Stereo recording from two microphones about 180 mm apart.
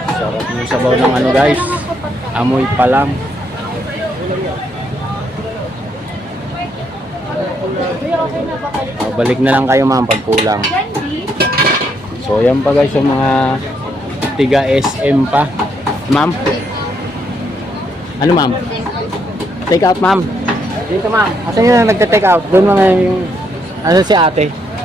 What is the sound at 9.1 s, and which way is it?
Speech, 5° right (ahead or behind).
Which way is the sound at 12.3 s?
20° left (ahead or behind).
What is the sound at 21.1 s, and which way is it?
Speech, 15° right (ahead or behind).